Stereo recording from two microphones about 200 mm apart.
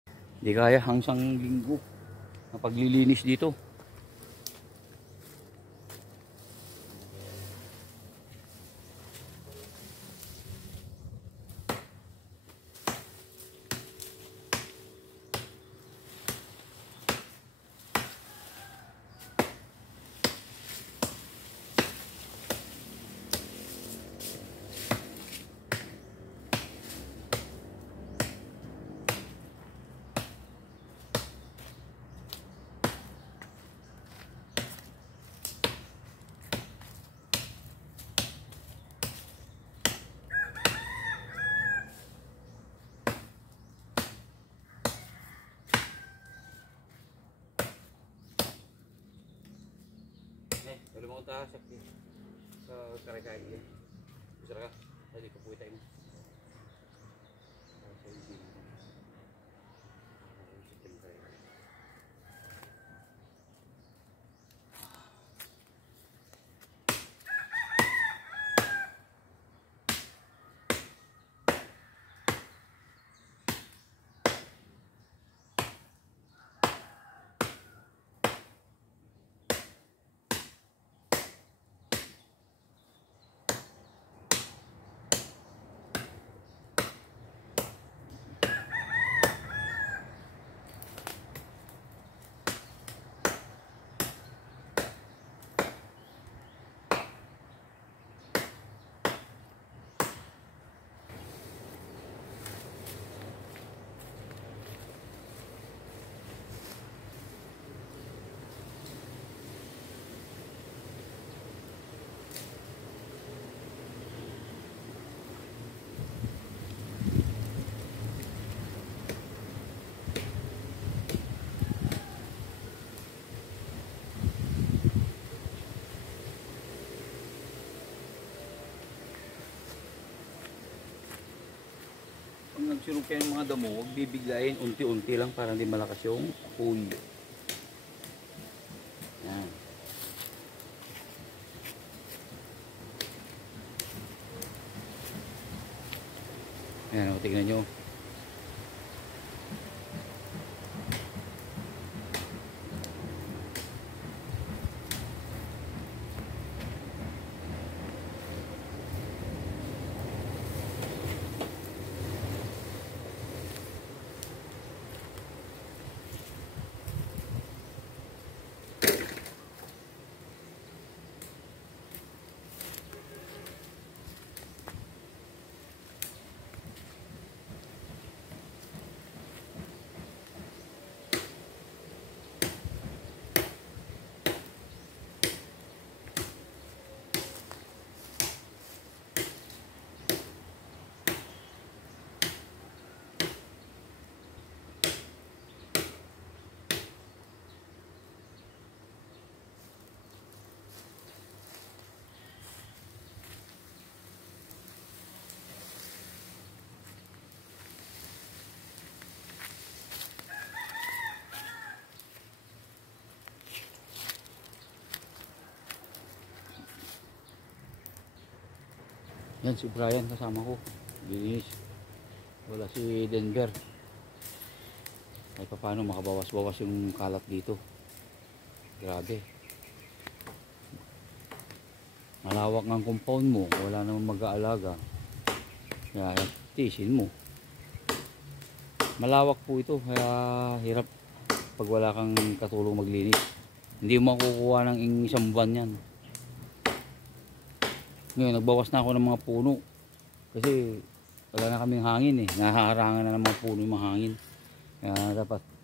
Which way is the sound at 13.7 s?
5° right (ahead or behind).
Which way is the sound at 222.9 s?
25° left (ahead or behind).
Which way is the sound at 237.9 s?
5° left (ahead or behind).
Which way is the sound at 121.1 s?
60° left (ahead or behind).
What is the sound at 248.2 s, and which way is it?
Speech, 30° left (ahead or behind).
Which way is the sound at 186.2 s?
60° left (ahead or behind).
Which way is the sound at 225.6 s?
30° left (ahead or behind).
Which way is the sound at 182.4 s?
55° left (ahead or behind).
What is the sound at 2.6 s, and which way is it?
Speech, 30° right (ahead or behind).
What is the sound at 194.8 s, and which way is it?
Tick-tock, 60° left (ahead or behind).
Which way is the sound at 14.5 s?
5° right (ahead or behind).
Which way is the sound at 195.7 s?
60° left (ahead or behind).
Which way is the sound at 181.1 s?
60° left (ahead or behind).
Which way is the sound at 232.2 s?
30° left (ahead or behind).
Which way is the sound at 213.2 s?
35° left (ahead or behind).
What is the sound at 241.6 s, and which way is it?
Speech, 30° left (ahead or behind).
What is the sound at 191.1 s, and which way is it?
Finger snapping, 55° left (ahead or behind).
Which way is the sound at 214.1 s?
20° left (ahead or behind).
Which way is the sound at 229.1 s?
30° left (ahead or behind).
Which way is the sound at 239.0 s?
30° left (ahead or behind).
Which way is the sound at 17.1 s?
5° right (ahead or behind).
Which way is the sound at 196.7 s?
60° left (ahead or behind).